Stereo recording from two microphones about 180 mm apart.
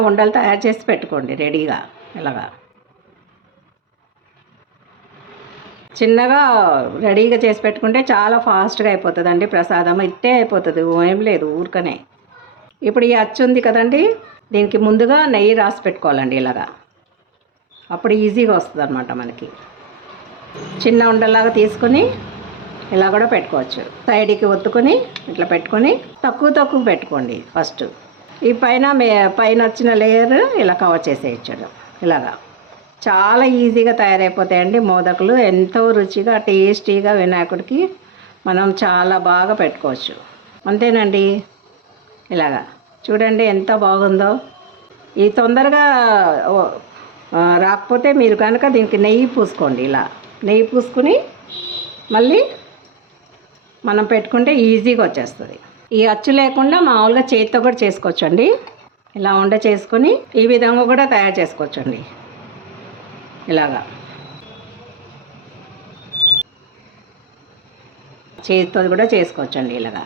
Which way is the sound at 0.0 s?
70° right (ahead or behind).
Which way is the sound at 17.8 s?
70° right (ahead or behind).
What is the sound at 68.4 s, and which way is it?
Speech, 70° right (ahead or behind).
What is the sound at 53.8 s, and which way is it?
A woman's voice, 65° right (ahead or behind).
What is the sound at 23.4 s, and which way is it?
A woman's voice, 75° right (ahead or behind).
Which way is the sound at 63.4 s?
70° right (ahead or behind).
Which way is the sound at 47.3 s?
70° right (ahead or behind).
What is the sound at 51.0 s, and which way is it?
Speech, 40° right (ahead or behind).